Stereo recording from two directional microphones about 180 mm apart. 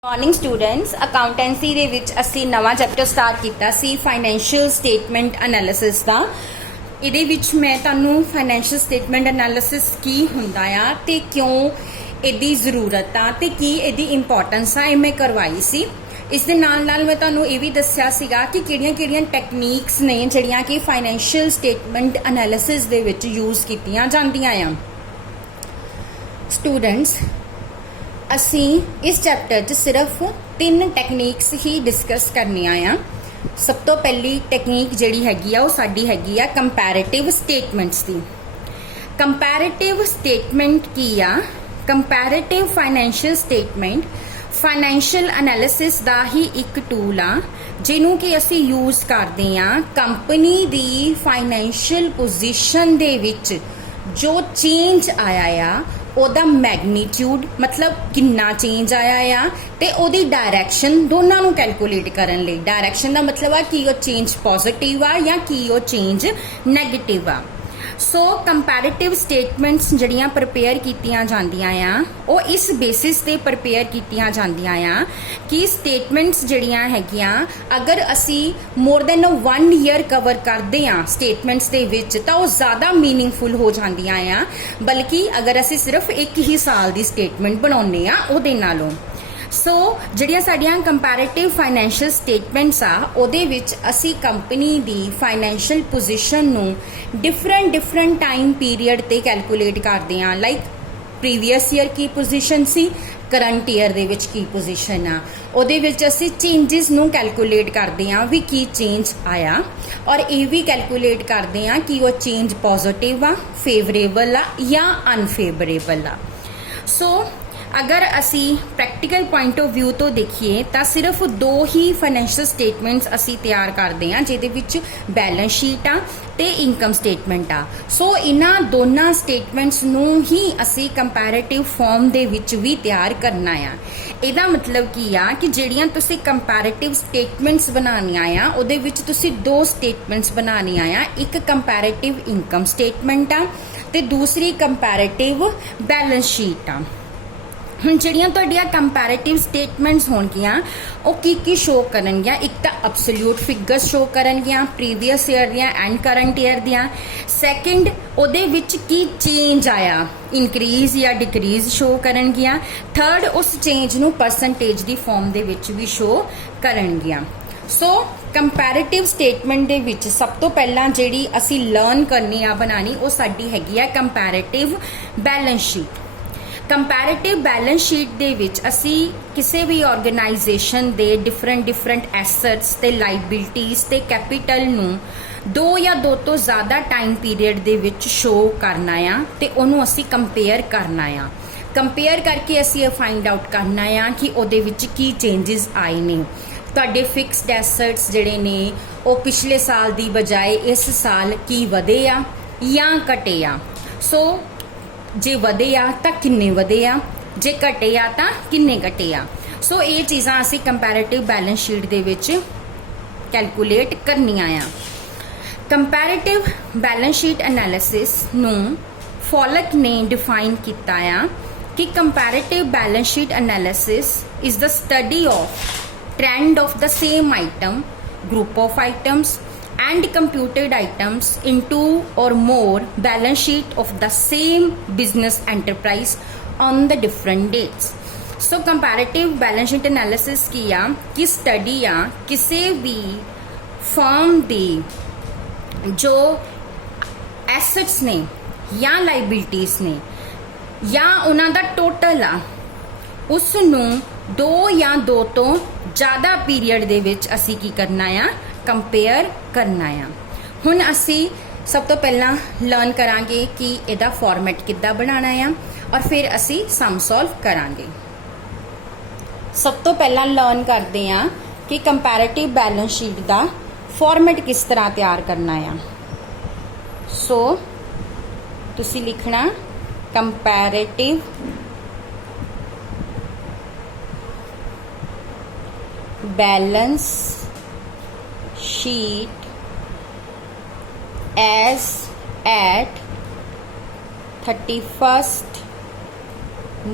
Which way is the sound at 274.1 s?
40° right (ahead or behind).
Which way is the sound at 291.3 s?
35° right (ahead or behind).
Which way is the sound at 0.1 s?
10° right (ahead or behind).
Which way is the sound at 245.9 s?
65° right (ahead or behind).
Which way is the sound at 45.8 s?
65° right (ahead or behind).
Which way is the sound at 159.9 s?
55° right (ahead or behind).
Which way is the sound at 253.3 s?
65° right (ahead or behind).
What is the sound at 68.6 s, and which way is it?
A woman's voice, 65° right (ahead or behind).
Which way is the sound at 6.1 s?
35° right (ahead or behind).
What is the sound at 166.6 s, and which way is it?
A woman's voice, 55° right (ahead or behind).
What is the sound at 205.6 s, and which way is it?
A woman's voice, 60° right (ahead or behind).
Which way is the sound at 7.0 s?
60° right (ahead or behind).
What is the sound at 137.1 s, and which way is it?
A woman's voice, 55° right (ahead or behind).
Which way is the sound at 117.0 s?
65° right (ahead or behind).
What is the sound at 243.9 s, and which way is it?
A woman's voice, 65° right (ahead or behind).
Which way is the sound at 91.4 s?
65° right (ahead or behind).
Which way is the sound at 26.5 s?
50° right (ahead or behind).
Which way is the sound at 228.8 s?
65° right (ahead or behind).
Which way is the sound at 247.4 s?
65° right (ahead or behind).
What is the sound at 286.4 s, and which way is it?
A woman's voice, 35° right (ahead or behind).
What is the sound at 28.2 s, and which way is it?
A woman's voice, 50° right (ahead or behind).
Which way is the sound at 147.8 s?
65° right (ahead or behind).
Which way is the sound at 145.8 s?
65° right (ahead or behind).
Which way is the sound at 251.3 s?
65° right (ahead or behind).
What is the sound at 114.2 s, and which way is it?
A woman's voice, 55° right (ahead or behind).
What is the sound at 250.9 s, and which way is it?
A woman's voice, 60° right (ahead or behind).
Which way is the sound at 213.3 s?
65° right (ahead or behind).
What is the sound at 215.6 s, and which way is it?
A woman's voice, 65° right (ahead or behind).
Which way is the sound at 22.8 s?
50° right (ahead or behind).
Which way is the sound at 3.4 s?
50° right (ahead or behind).